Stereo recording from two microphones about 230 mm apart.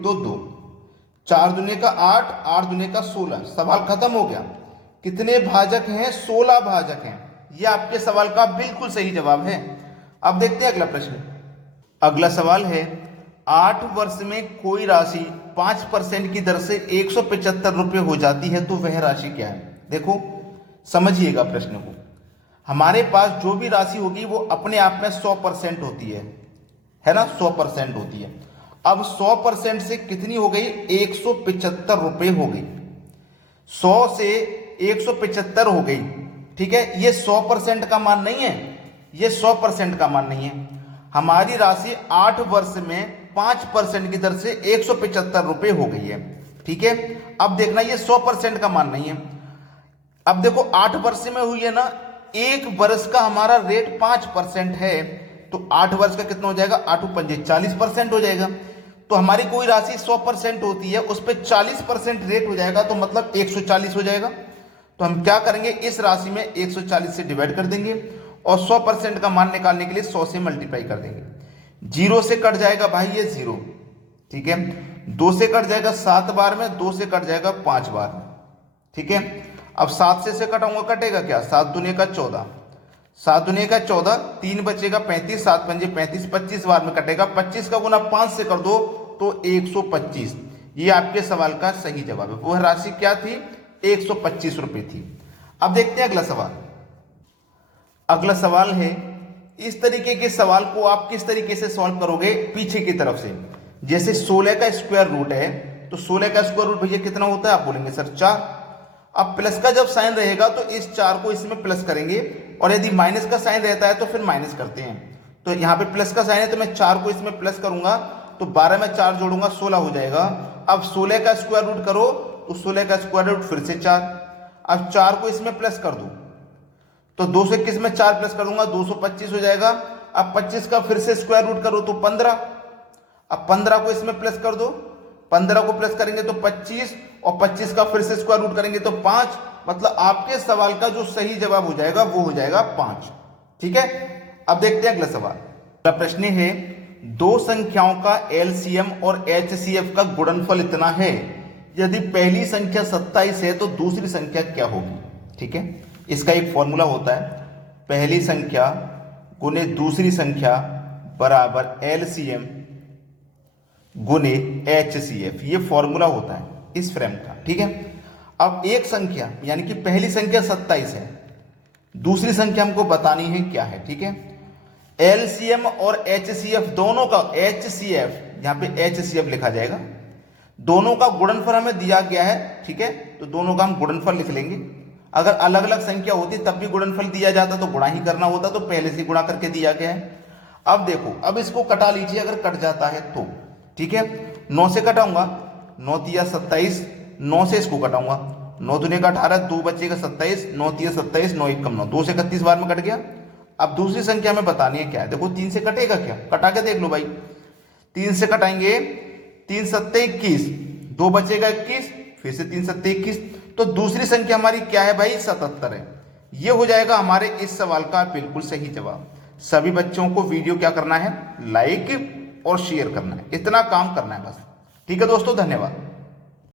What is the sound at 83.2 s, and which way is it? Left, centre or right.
A man's voice, centre.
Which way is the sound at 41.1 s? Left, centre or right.
Centre.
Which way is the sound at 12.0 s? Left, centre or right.
Centre.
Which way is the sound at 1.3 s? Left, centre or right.
Centre.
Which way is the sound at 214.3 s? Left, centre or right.
Centre.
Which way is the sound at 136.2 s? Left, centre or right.
Centre.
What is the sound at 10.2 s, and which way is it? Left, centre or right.
A man's voice, centre.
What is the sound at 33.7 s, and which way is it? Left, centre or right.
A man's voice, centre.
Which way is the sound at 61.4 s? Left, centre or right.
Centre.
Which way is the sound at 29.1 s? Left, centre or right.
Centre.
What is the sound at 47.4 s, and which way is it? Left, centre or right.
A woman's voice, centre.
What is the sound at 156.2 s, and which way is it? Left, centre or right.
A man's voice, centre.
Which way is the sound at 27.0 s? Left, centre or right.
Centre.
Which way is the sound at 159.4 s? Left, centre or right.
Centre.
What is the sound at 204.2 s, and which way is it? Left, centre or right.
A man's voice, centre.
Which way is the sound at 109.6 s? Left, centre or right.
Centre.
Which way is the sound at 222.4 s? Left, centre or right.
Centre.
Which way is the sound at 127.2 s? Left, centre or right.
Centre.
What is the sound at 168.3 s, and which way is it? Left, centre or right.
A man's voice, centre.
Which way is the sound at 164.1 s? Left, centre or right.
Centre.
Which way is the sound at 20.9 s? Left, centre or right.
Centre.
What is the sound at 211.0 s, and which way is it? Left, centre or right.
A man's voice, centre.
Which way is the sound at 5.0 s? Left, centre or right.
Centre.